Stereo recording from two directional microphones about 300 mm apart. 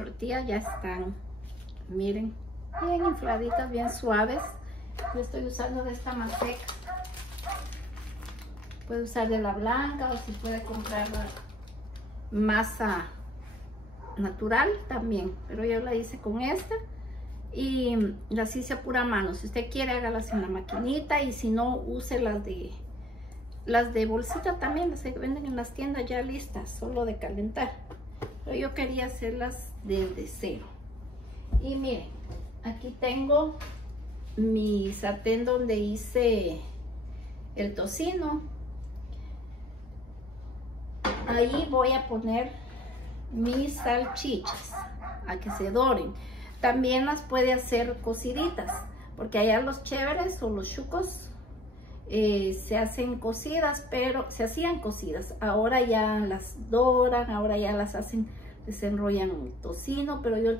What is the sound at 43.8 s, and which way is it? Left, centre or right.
A woman's voice, centre.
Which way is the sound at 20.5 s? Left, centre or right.
Centre.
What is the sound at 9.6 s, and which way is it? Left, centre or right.
Speech, centre.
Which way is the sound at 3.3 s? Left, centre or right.
Centre.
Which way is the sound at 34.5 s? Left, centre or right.
Centre.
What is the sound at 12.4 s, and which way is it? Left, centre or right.
A woman's voice, centre.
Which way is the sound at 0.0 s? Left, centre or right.
Centre.